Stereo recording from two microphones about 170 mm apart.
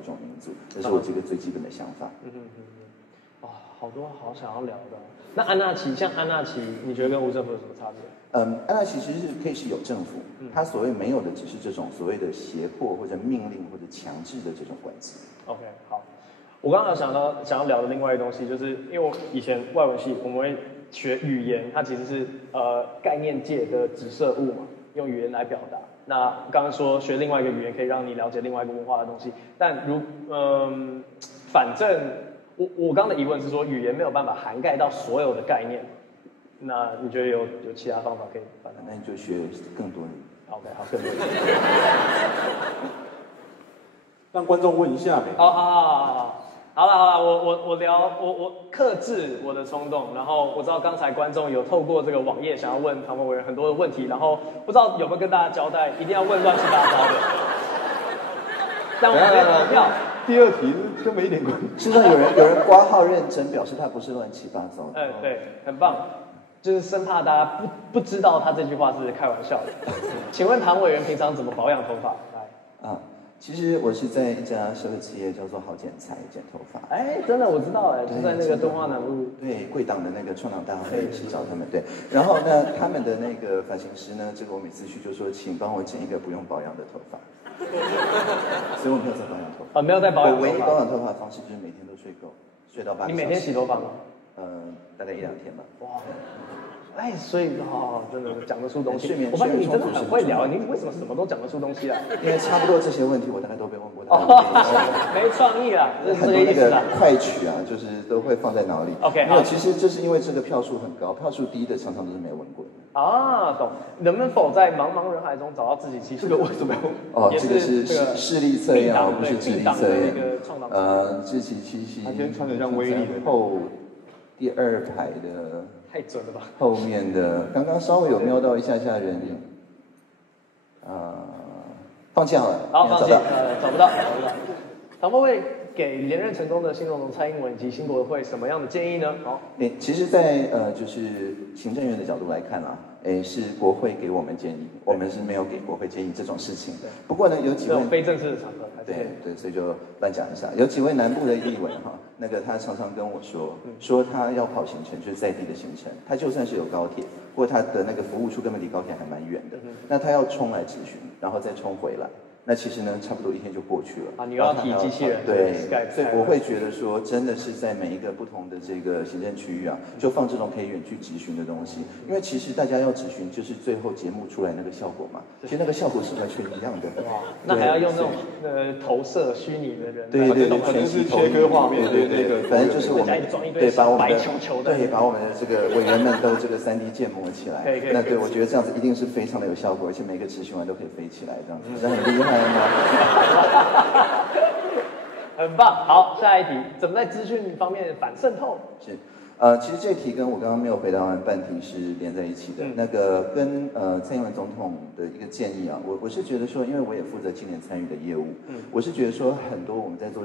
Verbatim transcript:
种民族，这是我这个最基本的想法。嗯嗯嗯嗯，哇，好多好想要聊的。那安纳奇，像安纳奇，你觉得跟无政府有什么差别？嗯，安纳奇其实是可以是有政府，嗯、它所谓没有的只是这种所谓的胁迫或者命令或者强制的这种关系。OK， 好，我刚刚有想到想要聊的另外一个东西，就是因为我以前外文系我们会学语言，它其实是呃概念界的指涉物嘛，用语言来表达。那刚刚说学另外一个语言可以让你了解另外一个文化的东西，但如嗯，反正我我刚刚的疑问是说，语言没有办法涵盖到所有的概念，那你觉得有有其他方法可以办？那你就学更多语。OK， 好，更多语。让观众问一下呗。好好好好好，好了好了，我我我聊我我克制我的冲动，然后我知道刚才观众有透过这个网页想要问唐凤委员很多的问题，然后不知道有没有跟大家交代，一定要问乱七八糟的。但我们没投票。第二题根本一点关系。事实上有人有人挂号认真，表示他不是乱七八糟的。嗯，对，很棒。就是生怕大家不不知道他这句话是开玩笑的。请问唐委员平常怎么保养头发？来啊。其实我是在一家社会企业叫做好剪裁剪头发。哎，真的我知道哎，就在那个敦化南路。对，贵党的那个创党大会去找他们。对，然后呢，他们的那个发型师呢，这个我每次去就说，请帮我剪一个不用保养的头发。所以我没有在保养头发。啊，没有在保养头发。我唯一保养头发的方式就是每天都睡够，睡到八个小时。你每天洗头发吗？呃，大概一两天吧。哇。哎，所以哦，真的讲得出东西。我发现你真的很会聊，你为什么什么都讲得出东西啊？因为差不多这些问题我大概都被问过。哦，没创意啊，这是这个意思啊。快曲啊，就是都会放在脑里。OK， 没有，其实这是因为这个票数很高，票数低的常常都是没问过的。啊，懂。能不能否在茫茫人海中找到自己？其实这个为什么？哦，这个是视力测验，而不是智力测验。呃，志奇七七，他今天穿的像威力后第二排的。太准了吧！后面的刚刚稍微有瞄到一下下人，啊，放弃好了，好放弃，呃，找不到，找不到。唐凤会给连任成功的新总统蔡英文以及新国会什么样的建议呢？好，诶，其实在，在呃，就是行政院的角度来看啦，诶，是国会给我们建议，我们是没有给国会建议这种事情。不过呢，有几位非正式的场合，对对，所以就乱讲一下。有几位南部的议员哈。那个他常常跟我说，说他要跑行程，就是在地的行程。他就算是有高铁，或他的那个服务处根本离高铁还蛮远的，那他要冲来咨询，然后再冲回来。那其实呢，差不多一天就过去了。啊，你要提机器人，对，所以我会觉得说，真的是在每一个不同的这个行政区域啊，就放这种可以远距质询的东西，因为其实大家要质询，就是最后节目出来那个效果嘛。其实那个效果是完全一样的。哇，那还要用那种呃投射虚拟的人，对对对，全息切割画面，对对对，反正就是我们对把我们的对把我们的这个委员们都这个三 D 建模起来。那对我觉得这样子一定是非常的有效果，而且每个质询完都可以飞起来，这样子是很厉害。很棒，好，下一题，怎么在资讯方面反渗透？是，呃，其实这题跟我刚刚没有回答完半题是连在一起的。嗯、那个跟呃蔡英文总统的一个建议啊，我我是觉得说，因为我也负责今年参与的业务，嗯，我是觉得说很多我们在做。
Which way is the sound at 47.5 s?
35° left (ahead or behind).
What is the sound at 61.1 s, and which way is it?
Speech, 35° left (ahead or behind).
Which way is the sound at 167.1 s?
35° left (ahead or behind).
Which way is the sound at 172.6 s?
35° left (ahead or behind).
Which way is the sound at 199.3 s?
35° left (ahead or behind).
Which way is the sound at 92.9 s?
35° left (ahead or behind).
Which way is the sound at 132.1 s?
35° left (ahead or behind).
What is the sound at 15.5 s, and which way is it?
A man's voice, 35° left (ahead or behind).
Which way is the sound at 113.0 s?
35° left (ahead or behind).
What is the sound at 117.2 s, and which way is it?
A man's voice, 35° left (ahead or behind).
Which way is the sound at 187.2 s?
30° left (ahead or behind).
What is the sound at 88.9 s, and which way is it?
A man's voice, 35° left (ahead or behind).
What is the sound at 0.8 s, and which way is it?
A man's voice, 35° left (ahead or behind).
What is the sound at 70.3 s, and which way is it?
A man's voice, 35° left (ahead or behind).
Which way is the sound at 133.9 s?
15° left (ahead or behind).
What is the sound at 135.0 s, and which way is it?
A man's voice, 35° left (ahead or behind).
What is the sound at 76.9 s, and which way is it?
A man's voice, 35° left (ahead or behind).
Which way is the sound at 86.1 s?
35° left (ahead or behind).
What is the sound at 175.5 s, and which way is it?
A man's voice, 35° left (ahead or behind).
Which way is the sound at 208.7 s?
35° left (ahead or behind).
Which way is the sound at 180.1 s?
35° left (ahead or behind).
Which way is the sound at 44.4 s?
35° left (ahead or behind).